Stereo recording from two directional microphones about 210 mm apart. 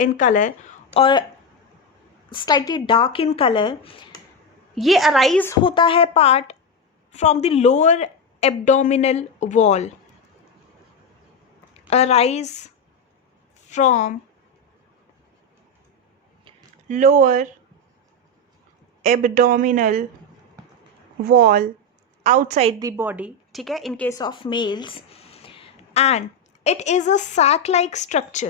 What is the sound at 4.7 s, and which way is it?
A woman's voice, centre (ahead or behind).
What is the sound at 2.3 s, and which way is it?
Speech, 20° left (ahead or behind).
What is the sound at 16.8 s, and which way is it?
Speech, 40° right (ahead or behind).